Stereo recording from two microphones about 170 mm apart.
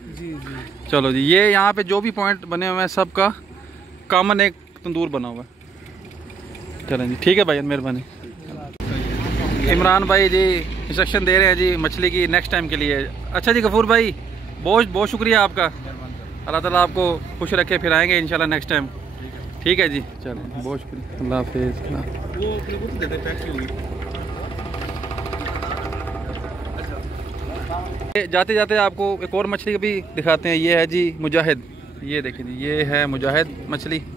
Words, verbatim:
जी जी। चलो जी, ये यहाँ पे जो भी पॉइंट बने हुए हैं सबका कॉमन एक तंदूर बना हुआ है। चलें जी, ठीक है भाई, मेहरबानी। इमरान भाई जी इंस्ट्रक्शन दे रहे हैं जी मछली की नेक्स्ट टाइम के लिए। अच्छा जी गफूर भाई, बहुत बहुत शुक्रिया आपका, अल्लाह ताला आपको खुश रखे, फिर आएंगे इंशाल्लाह नेक्स्ट टाइम। ठीक है जी, चलो बहुत शुक्रिया, अल्लाह हाफिज़। जाते जाते आपको एक और मछली भी दिखाते हैं। ये है जी मुजाहिद, ये देखें जी, ये है मुजाहिद मछली।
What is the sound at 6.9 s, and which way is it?
Speech, 5° left (ahead or behind).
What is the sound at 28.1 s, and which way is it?
Speech, 10° left (ahead or behind).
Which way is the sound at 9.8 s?
15° left (ahead or behind).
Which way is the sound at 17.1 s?
10° left (ahead or behind).